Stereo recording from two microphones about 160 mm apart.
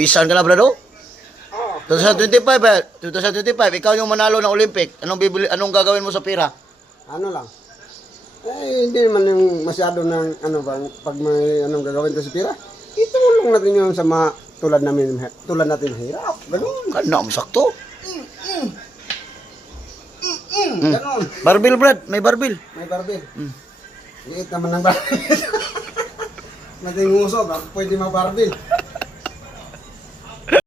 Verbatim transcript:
Bisan ka na, brado? twenty twenty-five, eh. twenty twenty-five, ikaw yung manalo ng Olympic. Anong bibili, anong gagawin mo sa pira? Ano lang? Eh, hindi naman yung masyado ng, ano ba, pag may anong gagawin ko sa pira, itulong natin yung sa mga tulad namin, tulad natin hirap. Ganun. Ano, masakto. Mm, mm. Mm, mm. Mm. Ganun. Barbil, Brad. May barbil. May barbil. Mm. Liit naman ng barbil. Mating usok, pwede mag-barbil.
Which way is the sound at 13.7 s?
5° left (ahead or behind).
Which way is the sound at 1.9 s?
10° left (ahead or behind).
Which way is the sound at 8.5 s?
35° left (ahead or behind).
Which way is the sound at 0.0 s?
5° left (ahead or behind).